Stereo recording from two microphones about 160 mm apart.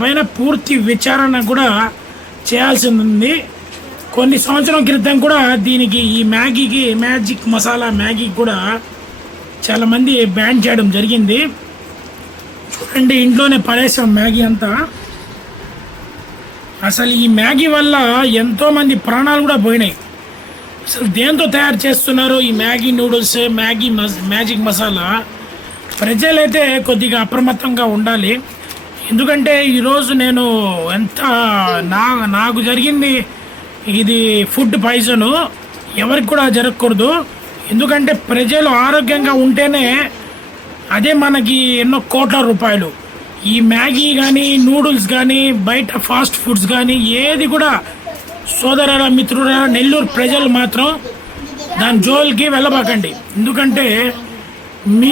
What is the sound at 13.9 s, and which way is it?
A woman's voice, 20° right (ahead or behind).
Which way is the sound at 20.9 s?
5° right (ahead or behind).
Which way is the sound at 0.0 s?
5° right (ahead or behind).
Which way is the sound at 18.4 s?
10° right (ahead or behind).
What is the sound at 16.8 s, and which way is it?
A woman's voice, 25° right (ahead or behind).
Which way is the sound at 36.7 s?
10° right (ahead or behind).